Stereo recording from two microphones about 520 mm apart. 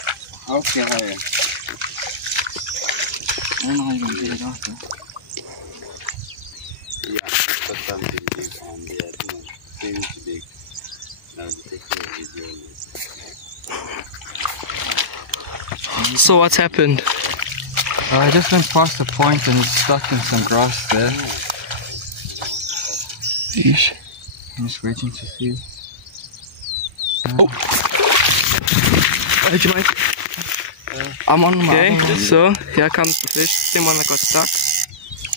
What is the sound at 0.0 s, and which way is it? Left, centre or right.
Trickle, right.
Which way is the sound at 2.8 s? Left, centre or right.
Right.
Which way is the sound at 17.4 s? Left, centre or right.
Right.